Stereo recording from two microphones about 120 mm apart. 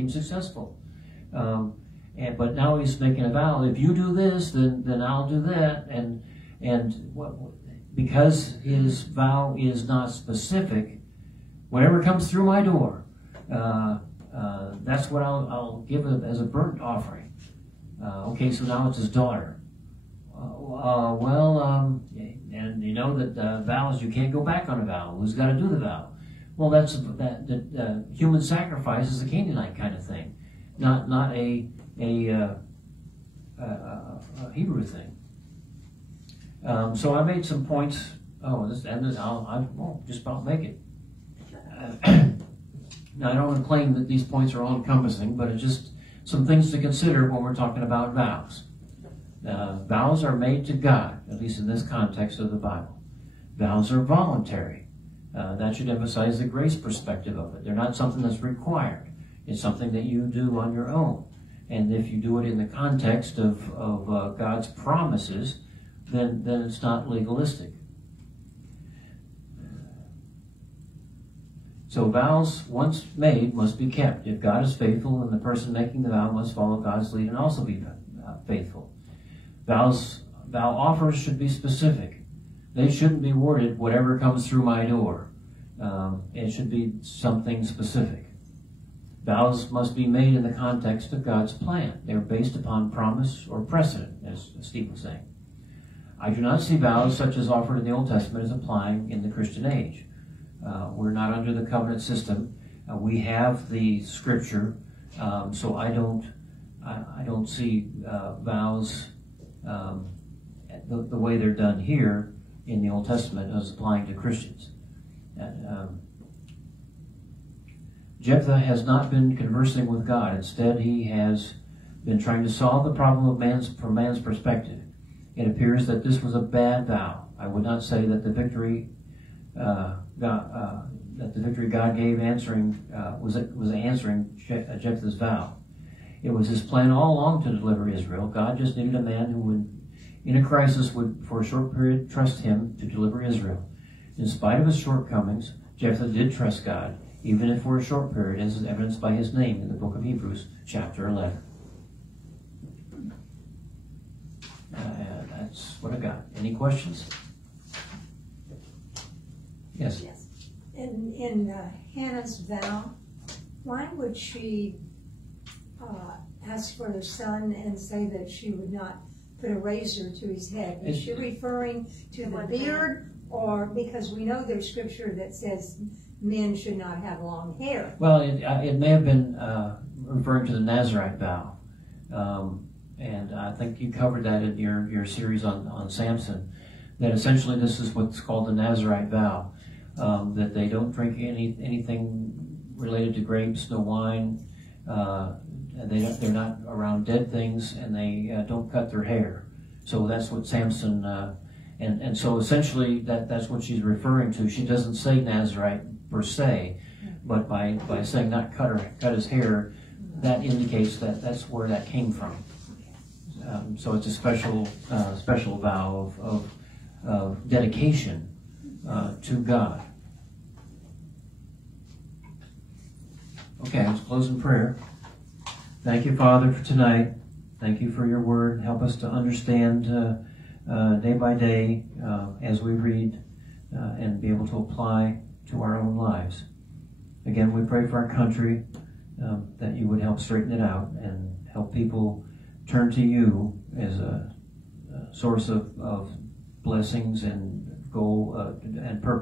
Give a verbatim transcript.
successful. Um, and but now he's making a vow: if you do this, then then I'll do that. And and what, because his vow is not specific, whatever comes through my door, uh, uh, that's what I'll, I'll give it as a burnt offering. Uh, okay, so now it's his daughter. Uh, uh, well, um, and you know that uh, vows, you can't go back on a vow. Who's got to do the vow? Well, that's that. that uh, human sacrifice is a Canaanite kind of thing, not not a a, uh, a, a Hebrew thing. Um, so I made some points. Oh, this and this, I'll, I won't just about make it. Uh, now I don't want to claim that these points are all encompassing, but it's just some things to consider when we're talking about vows. Uh, vows are made to God, at least in this context of the Bible. Vows are voluntary. Uh, that should emphasize the grace perspective of it. They're not something that's required. It's something that you do on your own. And if you do it in the context of, of uh, God's promises, then, then it's not legalistic. So vows, once made, must be kept. If God is faithful, then the person making the vow must follow God's lead and also be uh, faithful. Vows, vow offers should be specific. They shouldn't be worded, whatever comes through my door. Um, it should be something specific. Vows must be made in the context of God's plan. They are based upon promise or precedent, as Steve was saying. I do not see vows such as offered in the Old Testament as applying in the Christian age. Uh, we're not under the covenant system. Uh, we have the Scripture, um, so I don't, I, I don't see uh, vows um, the, the way they're done here in the Old Testament as applying to Christians. And, um, Jephthah has not been conversing with God. Instead, he has been trying to solve the problem of man's from man's perspective. It appears that this was a bad vow. I would not say that the victory uh, God, uh, that the victory God gave answering uh, was was answering Jephthah's vow. It was his plan all along to deliver Israel. God just needed a man who would, in a crisis, would for a short period trust him to deliver Israel. In spite of his shortcomings, Jephthah did trust God, even if for a short period, as is evidenced by his name in the book of Hebrews, chapter eleven. Uh, that's what I got. Any questions? Yes? Yes. In, in uh, Hannah's vow, why would she uh, ask for the son and say that she would not put a razor to his head? Is she referring to the beard, or because we know there's scripture that says men should not have long hair? Well, it, it may have been uh, referring to the Nazirite vow. Um, and I think you covered that in your, your series on, on Samson, that essentially this is what's called the Nazirite vow, um, that they don't drink any anything related to grapes, no wine, uh, and they don't, they're not around dead things, and they uh, don't cut their hair. So that's what Samson, uh, and, and so essentially that, that's what she's referring to. She doesn't say Nazirite per se, but by, by saying not cut, her, cut his hair, that indicates that that's where that came from. Um, so it's a special uh, special vow of, of, of dedication uh, to God. Okay, let's close in prayer. Thank you, Father, for tonight. Thank you for your word. Help us to understand uh, uh, day by day uh, as we read uh, and be able to apply to our own lives. Again, we pray for our country, um, that you would help straighten it out and help people turn to you as a, a source of, of blessings and goal uh, and purpose.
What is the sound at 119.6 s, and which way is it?
Speech, centre (ahead or behind).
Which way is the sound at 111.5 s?
Centre (ahead or behind).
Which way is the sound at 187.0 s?
Centre (ahead or behind).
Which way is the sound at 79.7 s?
Centre (ahead or behind).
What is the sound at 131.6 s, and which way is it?
Speech, centre (ahead or behind).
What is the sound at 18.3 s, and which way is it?
Speech, centre (ahead or behind).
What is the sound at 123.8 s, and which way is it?
Speech, 10° left (ahead or behind).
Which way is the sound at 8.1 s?
Centre (ahead or behind).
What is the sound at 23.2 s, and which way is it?
A man's voice, centre (ahead or behind).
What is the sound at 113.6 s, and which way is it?
Speech, centre (ahead or behind).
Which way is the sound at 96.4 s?
Centre (ahead or behind).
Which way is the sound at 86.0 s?
Centre (ahead or behind).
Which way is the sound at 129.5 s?
Centre (ahead or behind).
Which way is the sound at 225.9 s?
Centre (ahead or behind).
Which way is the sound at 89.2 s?
Centre (ahead or behind).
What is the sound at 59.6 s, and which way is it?
Speech, centre (ahead or behind).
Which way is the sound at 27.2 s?
Centre (ahead or behind).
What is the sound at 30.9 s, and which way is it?
A man's voice, centre (ahead or behind).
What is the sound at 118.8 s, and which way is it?
Speech, 45° left (ahead or behind).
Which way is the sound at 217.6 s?
Centre (ahead or behind).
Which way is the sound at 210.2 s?
Centre (ahead or behind).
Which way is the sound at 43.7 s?
Centre (ahead or behind).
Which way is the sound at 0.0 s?
Centre (ahead or behind).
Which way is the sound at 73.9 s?
Centre (ahead or behind).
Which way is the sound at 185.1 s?
Centre (ahead or behind).